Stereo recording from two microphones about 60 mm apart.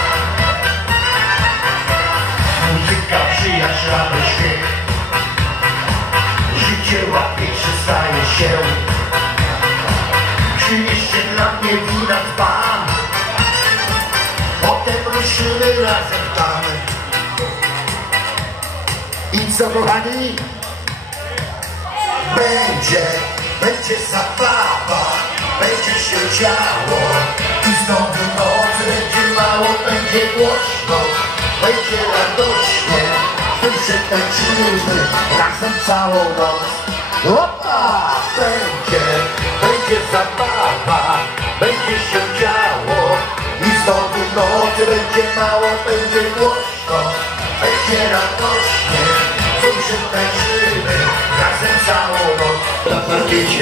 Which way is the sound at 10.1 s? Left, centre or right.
Right.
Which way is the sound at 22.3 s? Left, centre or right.
Right.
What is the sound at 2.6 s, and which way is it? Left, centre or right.
Music, right.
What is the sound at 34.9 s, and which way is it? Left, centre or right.
Music, left.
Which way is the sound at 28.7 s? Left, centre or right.
Right.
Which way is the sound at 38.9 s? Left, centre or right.
Centre.